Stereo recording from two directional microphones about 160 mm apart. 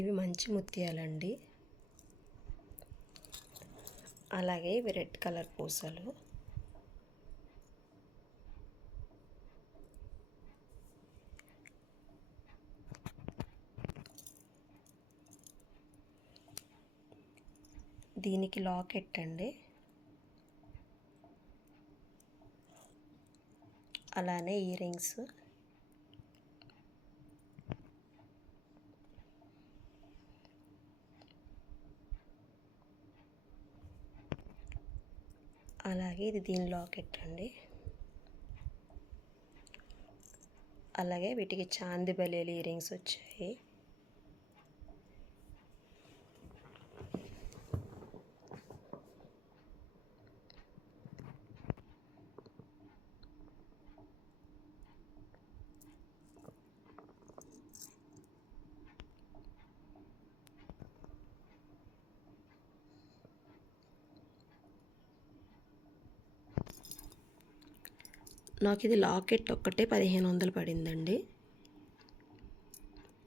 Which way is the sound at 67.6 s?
10° right (ahead or behind).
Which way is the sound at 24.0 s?
20° right (ahead or behind).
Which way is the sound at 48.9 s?
65° right (ahead or behind).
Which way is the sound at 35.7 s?
20° right (ahead or behind).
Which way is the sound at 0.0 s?
20° right (ahead or behind).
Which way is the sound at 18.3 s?
25° right (ahead or behind).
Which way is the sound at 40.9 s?
20° right (ahead or behind).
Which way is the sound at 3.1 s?
25° right (ahead or behind).